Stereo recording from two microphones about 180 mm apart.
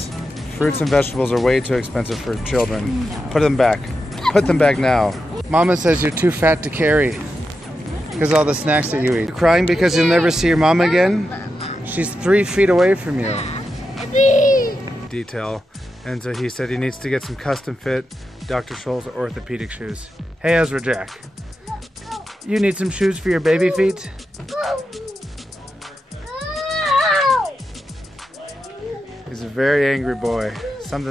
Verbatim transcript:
Fruits and vegetables are way too expensive for children. No. Put them back. Put them back now. Mama says you're too fat to carry because of all the snacks that you eat. You're crying because you'll never see your mom again? She's three feet away from you. Detail. And so he said he needs to get some custom fit Doctor Scholl's orthopedic shoes. Hey, Ezra Jack. You need some shoes for your baby feet? He's a very angry boy. Something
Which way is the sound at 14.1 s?
45° left (ahead or behind).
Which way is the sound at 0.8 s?
Centre (ahead or behind).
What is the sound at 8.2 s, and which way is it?
Speech, 5° right (ahead or behind).